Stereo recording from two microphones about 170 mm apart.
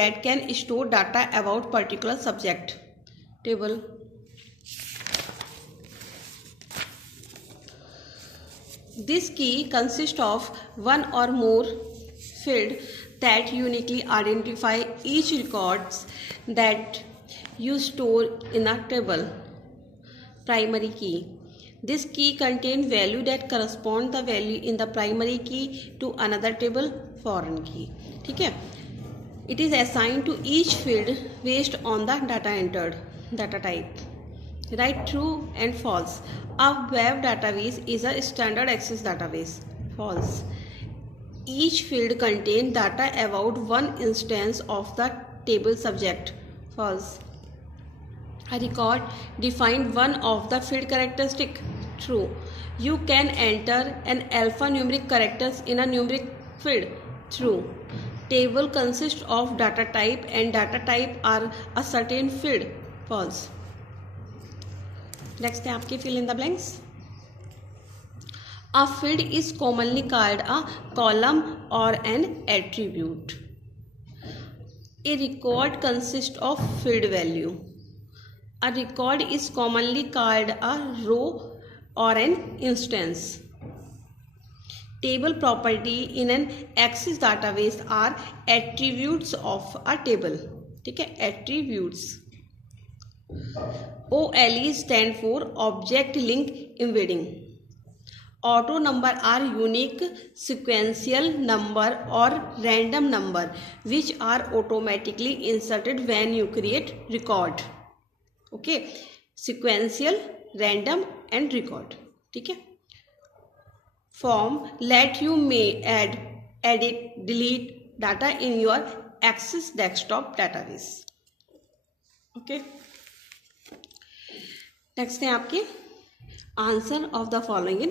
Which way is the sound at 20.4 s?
30° right (ahead or behind).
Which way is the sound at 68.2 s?
35° right (ahead or behind).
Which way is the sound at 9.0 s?
30° right (ahead or behind).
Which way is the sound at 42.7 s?
35° right (ahead or behind).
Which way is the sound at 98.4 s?
35° right (ahead or behind).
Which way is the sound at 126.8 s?
35° right (ahead or behind).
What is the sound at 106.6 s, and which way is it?
A woman's voice, 30° right (ahead or behind).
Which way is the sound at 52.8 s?
30° right (ahead or behind).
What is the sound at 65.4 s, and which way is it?
A woman's voice, 25° right (ahead or behind).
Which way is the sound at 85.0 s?
30° right (ahead or behind).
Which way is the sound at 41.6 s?
35° right (ahead or behind).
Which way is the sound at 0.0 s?
35° right (ahead or behind).